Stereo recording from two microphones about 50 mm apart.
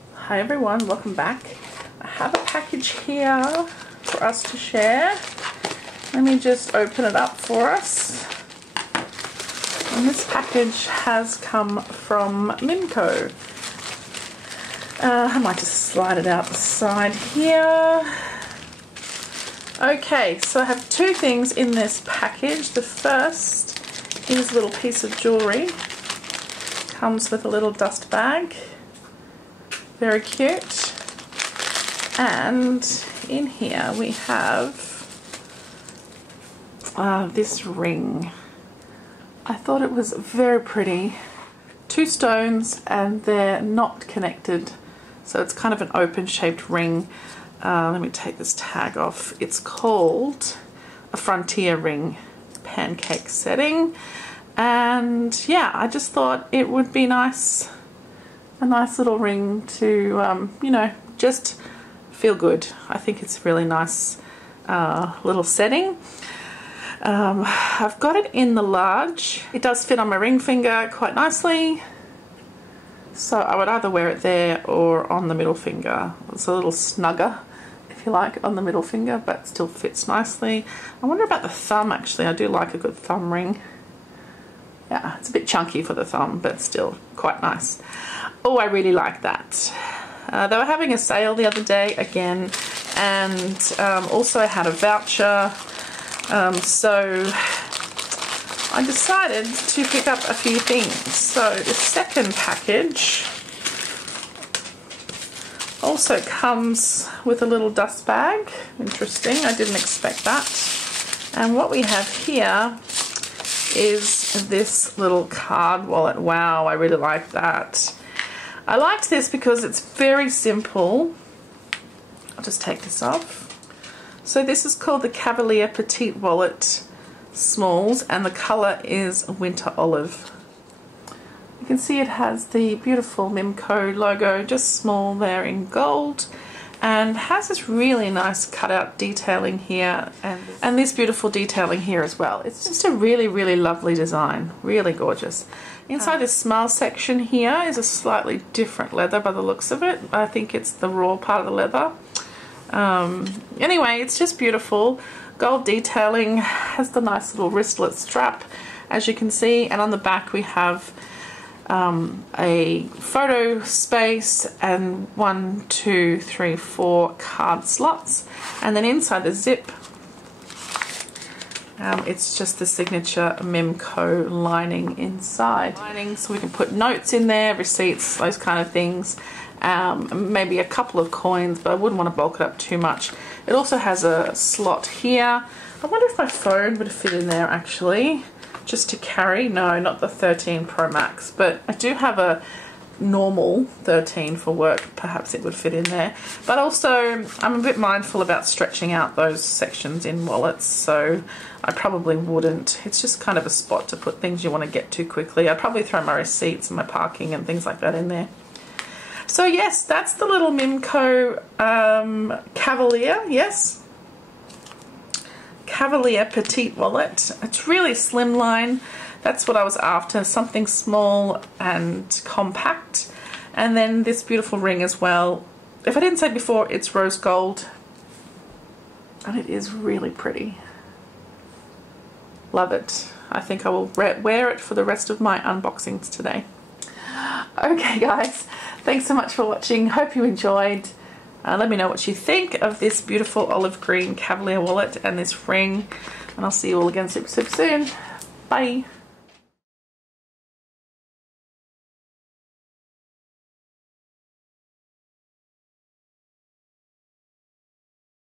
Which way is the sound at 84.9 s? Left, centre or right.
Centre.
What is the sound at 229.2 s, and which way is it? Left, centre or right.
Speech, centre.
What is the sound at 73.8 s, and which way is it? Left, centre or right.
Speech, left.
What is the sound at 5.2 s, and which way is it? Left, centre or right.
Speech, centre.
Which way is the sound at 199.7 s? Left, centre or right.
Centre.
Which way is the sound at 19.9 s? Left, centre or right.
Centre.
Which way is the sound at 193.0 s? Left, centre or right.
Left.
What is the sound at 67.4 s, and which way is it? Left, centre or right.
Speech, centre.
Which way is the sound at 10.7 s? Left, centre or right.
Left.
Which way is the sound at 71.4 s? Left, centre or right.
Left.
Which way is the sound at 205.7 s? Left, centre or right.
Left.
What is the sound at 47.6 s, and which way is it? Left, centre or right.
Speech, centre.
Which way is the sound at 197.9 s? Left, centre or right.
Centre.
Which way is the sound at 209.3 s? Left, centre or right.
Left.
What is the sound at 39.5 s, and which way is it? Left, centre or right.
Speech, centre.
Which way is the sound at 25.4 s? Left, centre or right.
Centre.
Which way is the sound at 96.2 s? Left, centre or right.
Centre.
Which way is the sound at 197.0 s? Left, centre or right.
Centre.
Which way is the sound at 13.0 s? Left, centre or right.
Centre.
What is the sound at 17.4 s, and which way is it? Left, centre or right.
Speech, left.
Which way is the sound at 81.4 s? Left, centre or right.
Left.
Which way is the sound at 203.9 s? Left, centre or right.
Left.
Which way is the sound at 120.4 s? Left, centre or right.
Left.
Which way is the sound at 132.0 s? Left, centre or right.
Centre.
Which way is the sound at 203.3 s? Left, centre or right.
Centre.